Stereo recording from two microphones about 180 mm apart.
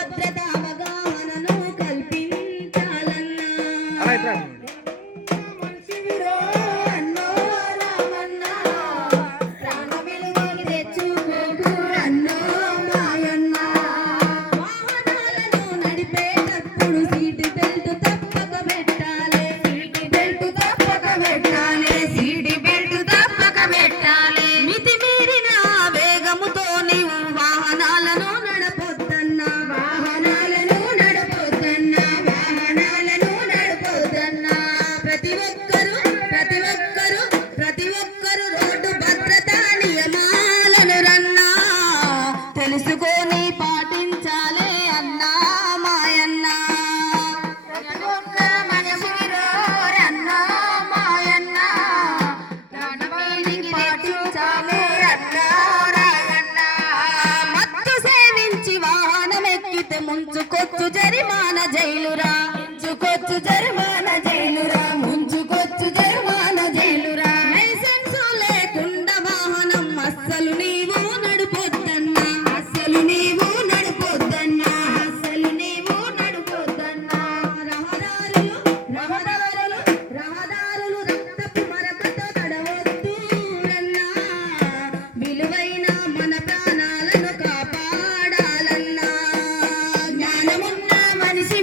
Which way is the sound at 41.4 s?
40° left (ahead or behind).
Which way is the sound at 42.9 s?
15° left (ahead or behind).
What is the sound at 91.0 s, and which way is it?
Music, 20° left (ahead or behind).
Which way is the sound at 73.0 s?
40° left (ahead or behind).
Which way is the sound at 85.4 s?
45° left (ahead or behind).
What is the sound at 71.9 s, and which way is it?
Music, 30° left (ahead or behind).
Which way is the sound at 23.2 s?
20° right (ahead or behind).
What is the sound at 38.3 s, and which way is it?
Music, 60° left (ahead or behind).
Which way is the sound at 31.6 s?
35° left (ahead or behind).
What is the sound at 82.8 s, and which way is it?
Music, 50° left (ahead or behind).